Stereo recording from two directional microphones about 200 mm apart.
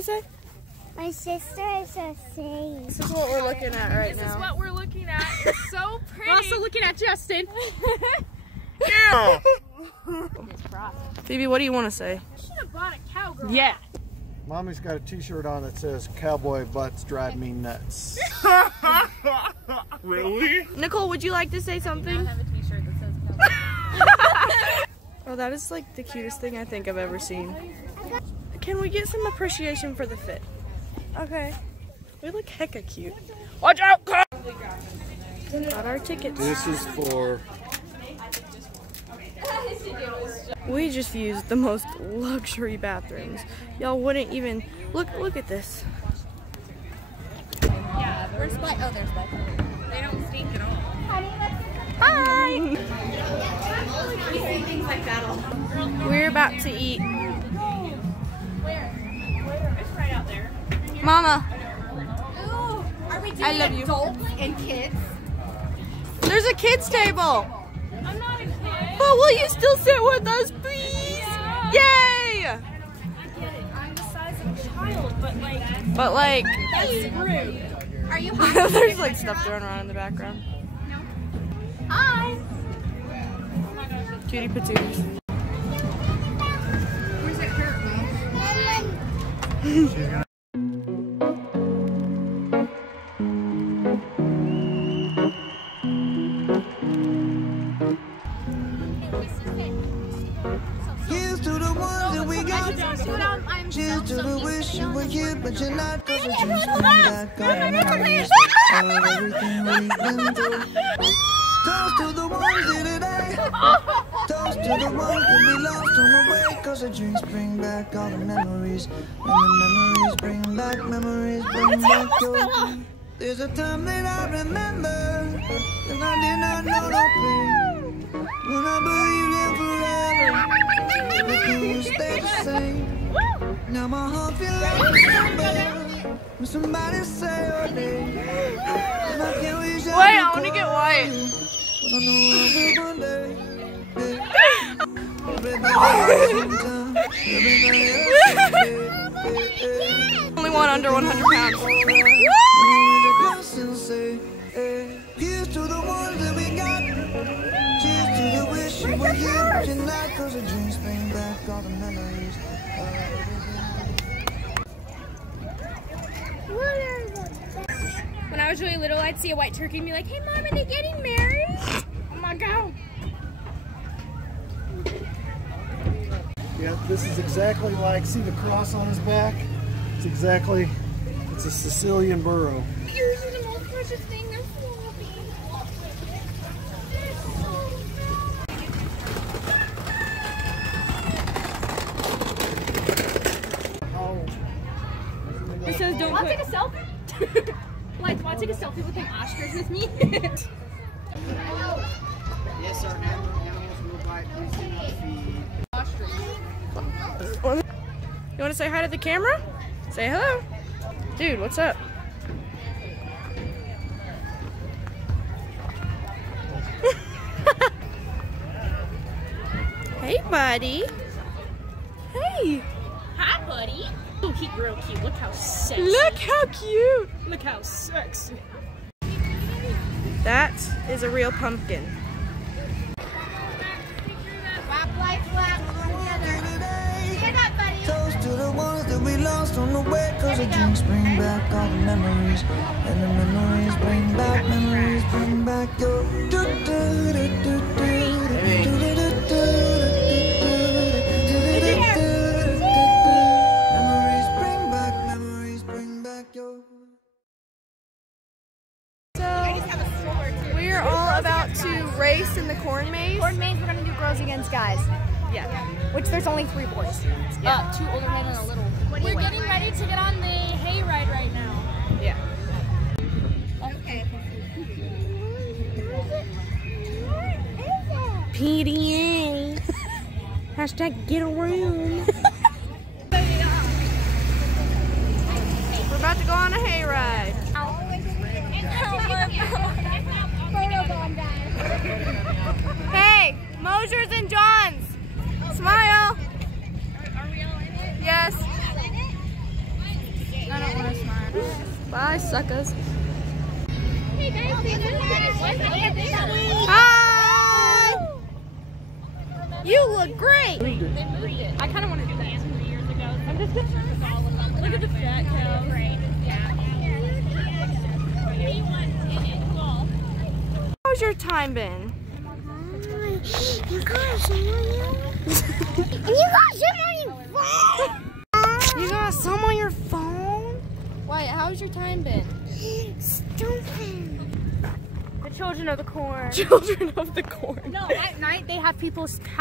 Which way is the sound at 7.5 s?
25° left (ahead or behind).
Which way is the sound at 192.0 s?
25° right (ahead or behind).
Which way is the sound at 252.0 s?
Centre (ahead or behind).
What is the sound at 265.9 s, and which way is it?
Music, 10° left (ahead or behind).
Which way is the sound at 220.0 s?
Centre (ahead or behind).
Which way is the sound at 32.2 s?
Centre (ahead or behind).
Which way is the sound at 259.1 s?
Centre (ahead or behind).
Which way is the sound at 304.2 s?
50° right (ahead or behind).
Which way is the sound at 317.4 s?
35° left (ahead or behind).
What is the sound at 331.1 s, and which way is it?
Speech, 25° left (ahead or behind).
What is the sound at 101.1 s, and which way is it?
Music, centre (ahead or behind).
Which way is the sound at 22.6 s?
20° left (ahead or behind).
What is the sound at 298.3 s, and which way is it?
Vehicle, 45° left (ahead or behind).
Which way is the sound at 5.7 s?
Centre (ahead or behind).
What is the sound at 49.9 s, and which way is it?
Music, 50° left (ahead or behind).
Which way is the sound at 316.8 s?
40° left (ahead or behind).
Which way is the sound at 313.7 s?
50° left (ahead or behind).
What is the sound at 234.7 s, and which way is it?
Vehicle, 60° left (ahead or behind).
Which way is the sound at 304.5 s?
35° right (ahead or behind).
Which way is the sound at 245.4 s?
Centre (ahead or behind).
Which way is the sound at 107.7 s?
50° right (ahead or behind).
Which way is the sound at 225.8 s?
Centre (ahead or behind).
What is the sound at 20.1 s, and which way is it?
Speech, 50° right (ahead or behind).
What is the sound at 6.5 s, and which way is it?
Speech, 60° left (ahead or behind).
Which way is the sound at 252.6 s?
25° left (ahead or behind).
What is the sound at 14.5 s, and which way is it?
Speech, 5° left (ahead or behind).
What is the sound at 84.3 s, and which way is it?
Speech, 5° left (ahead or behind).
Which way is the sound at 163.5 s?
40° left (ahead or behind).